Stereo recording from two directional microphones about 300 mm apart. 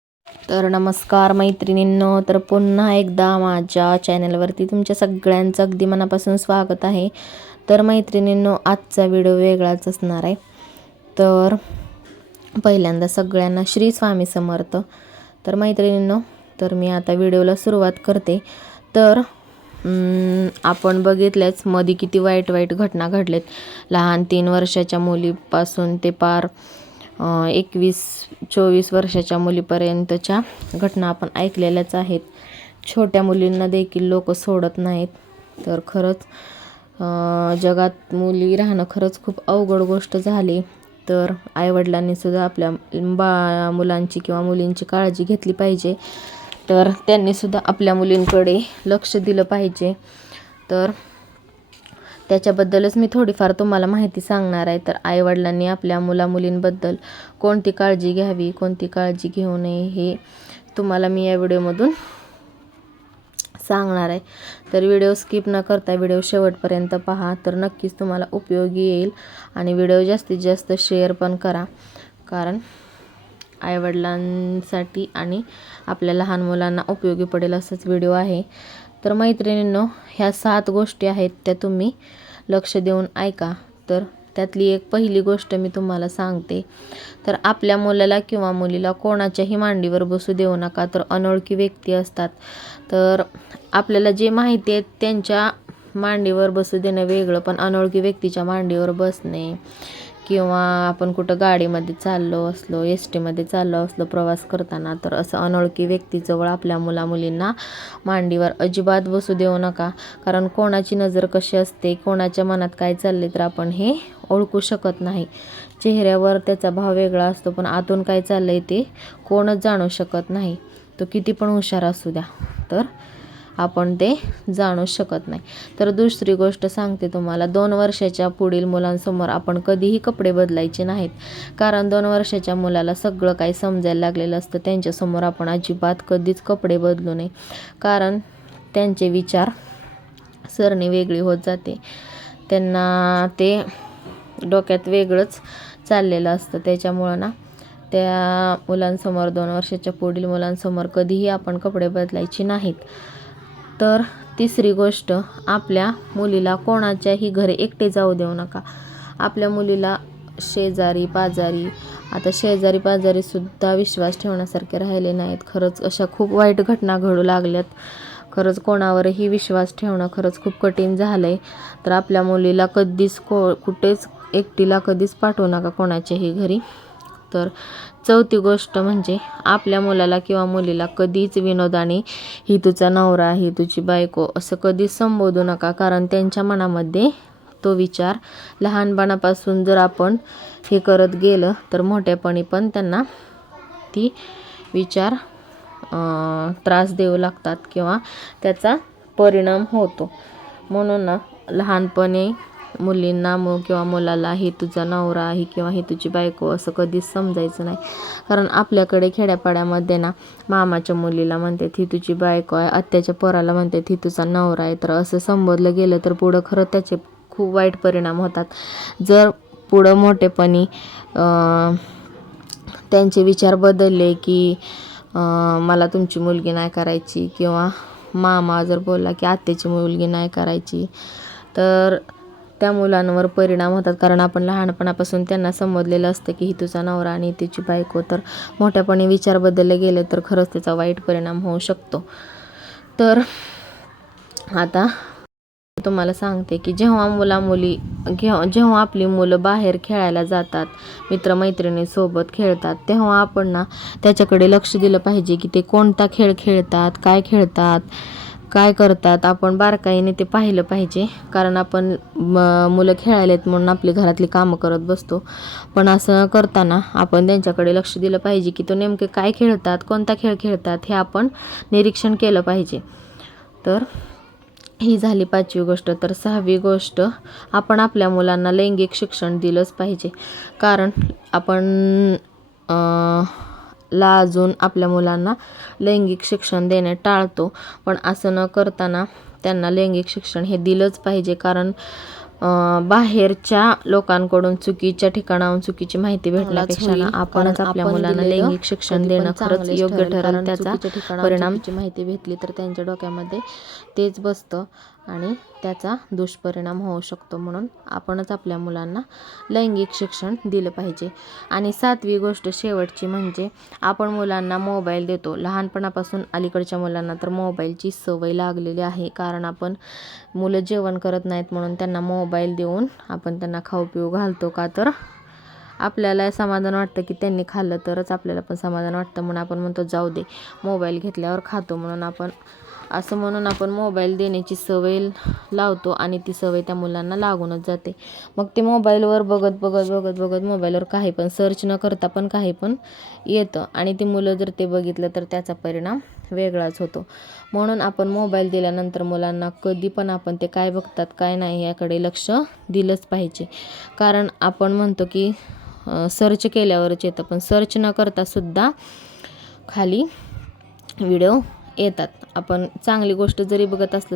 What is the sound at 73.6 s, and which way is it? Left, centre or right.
Speech, centre.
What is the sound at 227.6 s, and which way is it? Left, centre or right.
Speech, centre.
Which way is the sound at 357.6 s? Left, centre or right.
Left.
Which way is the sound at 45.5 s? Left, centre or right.
Centre.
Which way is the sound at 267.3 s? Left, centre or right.
Centre.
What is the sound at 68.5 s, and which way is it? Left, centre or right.
Speech, centre.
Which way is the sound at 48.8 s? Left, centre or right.
Centre.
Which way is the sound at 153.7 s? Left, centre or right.
Centre.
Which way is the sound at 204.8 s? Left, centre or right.
Centre.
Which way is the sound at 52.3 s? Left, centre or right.
Centre.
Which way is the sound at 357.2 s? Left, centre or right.
Left.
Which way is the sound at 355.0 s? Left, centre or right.
Left.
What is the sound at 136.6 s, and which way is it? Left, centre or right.
Speech, centre.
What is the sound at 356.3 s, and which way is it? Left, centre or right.
Speech, left.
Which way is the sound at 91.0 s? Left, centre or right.
Centre.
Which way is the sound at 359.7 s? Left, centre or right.
Centre.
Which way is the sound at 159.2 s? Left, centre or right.
Centre.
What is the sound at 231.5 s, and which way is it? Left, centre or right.
Speech, centre.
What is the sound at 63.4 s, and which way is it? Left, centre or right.
Speech, centre.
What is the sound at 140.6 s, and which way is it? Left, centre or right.
Speech, centre.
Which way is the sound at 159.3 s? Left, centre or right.
Centre.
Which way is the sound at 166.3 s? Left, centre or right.
Centre.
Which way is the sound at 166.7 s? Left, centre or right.
Centre.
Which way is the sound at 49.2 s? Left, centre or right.
Centre.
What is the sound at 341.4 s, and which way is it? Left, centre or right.
A woman's voice, centre.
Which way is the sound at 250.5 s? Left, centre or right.
Centre.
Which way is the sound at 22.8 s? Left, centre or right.
Centre.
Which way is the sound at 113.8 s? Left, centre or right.
Centre.